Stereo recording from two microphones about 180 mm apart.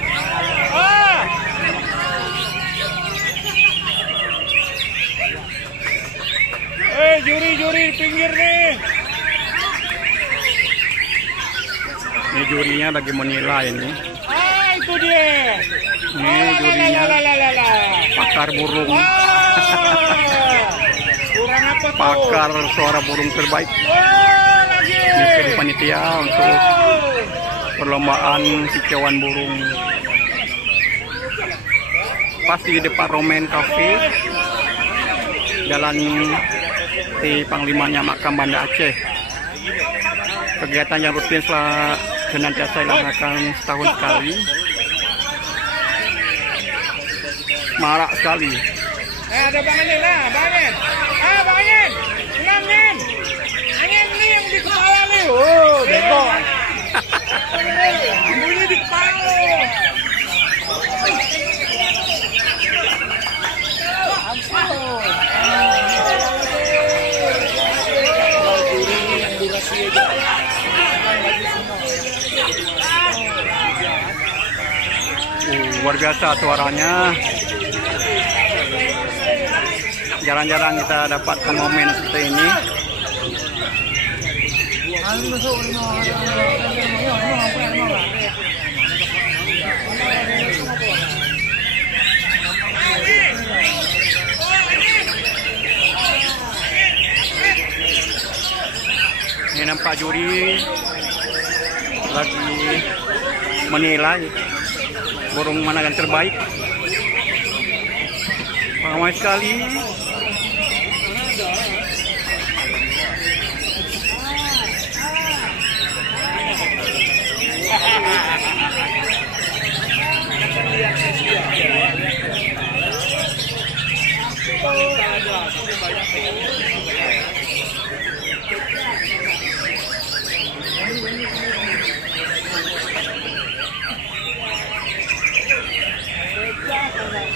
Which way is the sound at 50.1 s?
45° right (ahead or behind).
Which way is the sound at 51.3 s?
50° right (ahead or behind).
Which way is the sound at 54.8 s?
35° right (ahead or behind).